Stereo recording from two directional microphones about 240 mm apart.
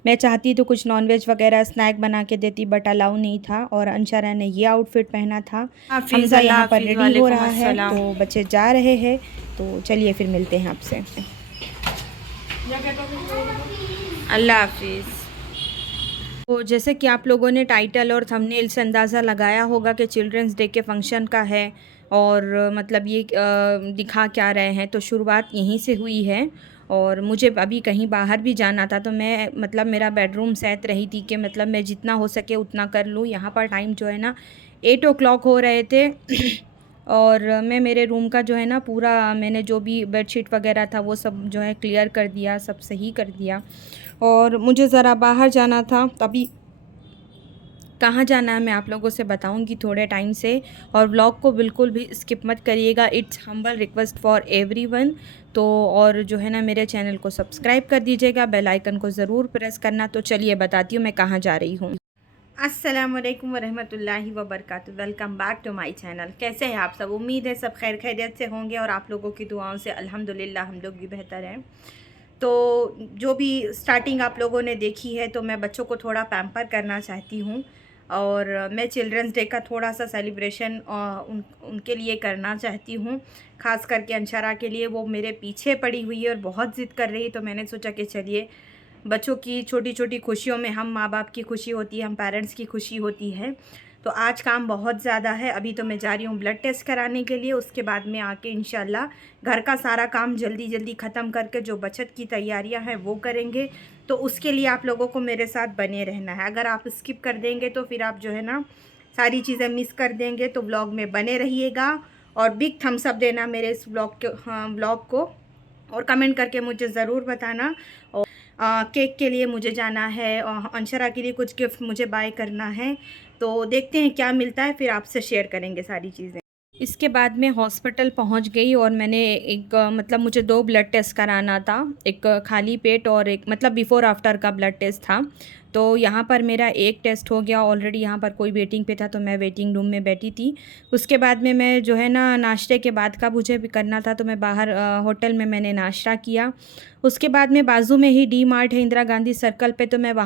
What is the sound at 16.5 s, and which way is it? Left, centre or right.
Speech, right.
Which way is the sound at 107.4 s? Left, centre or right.
Centre.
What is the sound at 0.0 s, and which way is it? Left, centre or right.
Speech, right.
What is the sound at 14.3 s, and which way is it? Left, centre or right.
A woman's voice, centre.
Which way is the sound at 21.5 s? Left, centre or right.
Right.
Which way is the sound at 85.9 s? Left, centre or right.
Centre.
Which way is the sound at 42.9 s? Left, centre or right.
Right.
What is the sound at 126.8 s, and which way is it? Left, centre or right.
A woman's voice, right.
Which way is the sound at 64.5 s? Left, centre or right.
Centre.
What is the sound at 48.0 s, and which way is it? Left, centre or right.
A woman's voice, right.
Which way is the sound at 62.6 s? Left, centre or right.
Centre.